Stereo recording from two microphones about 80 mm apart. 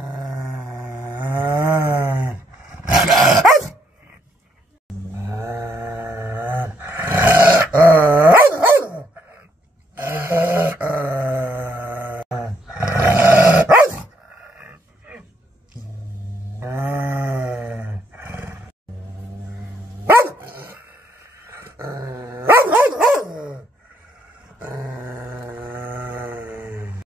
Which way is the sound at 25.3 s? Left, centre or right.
Right.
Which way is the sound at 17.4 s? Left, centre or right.
Centre.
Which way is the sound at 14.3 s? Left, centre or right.
Centre.